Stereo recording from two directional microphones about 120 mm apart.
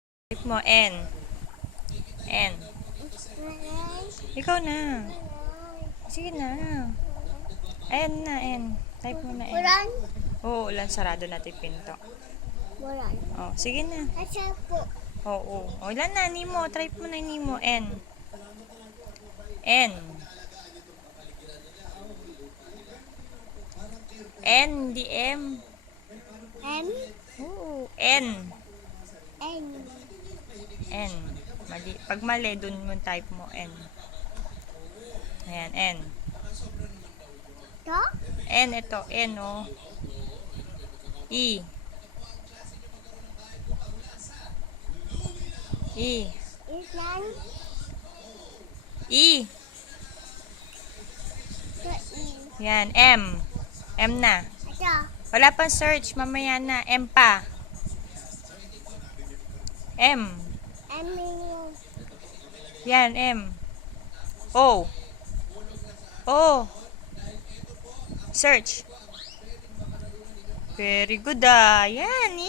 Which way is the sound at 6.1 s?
15° left (ahead or behind).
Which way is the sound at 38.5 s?
25° left (ahead or behind).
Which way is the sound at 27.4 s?
10° left (ahead or behind).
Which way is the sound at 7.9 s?
25° left (ahead or behind).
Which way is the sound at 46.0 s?
25° left (ahead or behind).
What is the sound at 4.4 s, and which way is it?
Speech, 15° left (ahead or behind).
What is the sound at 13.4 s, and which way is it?
Speech, 15° left (ahead or behind).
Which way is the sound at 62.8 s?
25° left (ahead or behind).